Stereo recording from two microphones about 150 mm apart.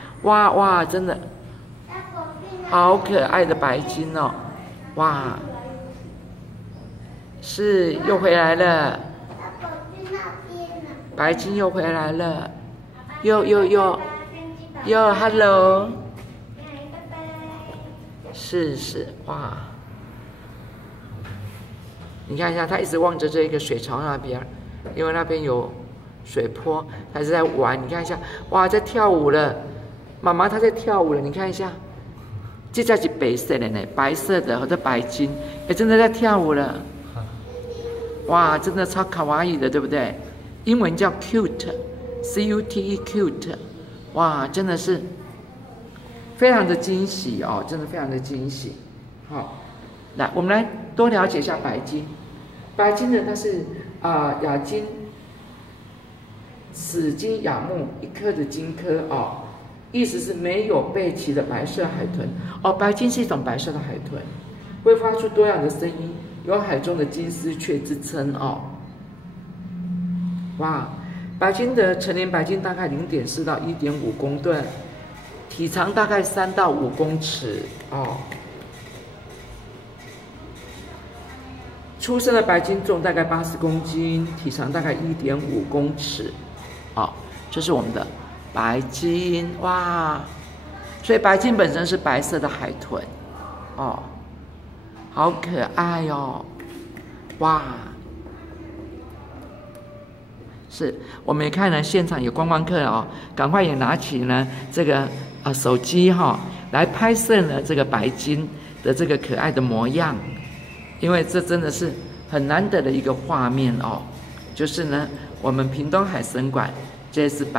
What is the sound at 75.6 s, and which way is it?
A woman's voice, 10° left (ahead or behind).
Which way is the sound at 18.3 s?
5° left (ahead or behind).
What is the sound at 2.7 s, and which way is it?
Speech, 5° left (ahead or behind).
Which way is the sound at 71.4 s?
15° left (ahead or behind).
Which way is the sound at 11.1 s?
5° left (ahead or behind).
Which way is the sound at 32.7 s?
Centre (ahead or behind).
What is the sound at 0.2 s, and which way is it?
Speech, 10° left (ahead or behind).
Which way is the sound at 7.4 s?
5° left (ahead or behind).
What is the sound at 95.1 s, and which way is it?
Speech, 5° right (ahead or behind).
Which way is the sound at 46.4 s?
15° left (ahead or behind).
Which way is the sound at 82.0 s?
15° left (ahead or behind).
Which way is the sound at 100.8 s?
Centre (ahead or behind).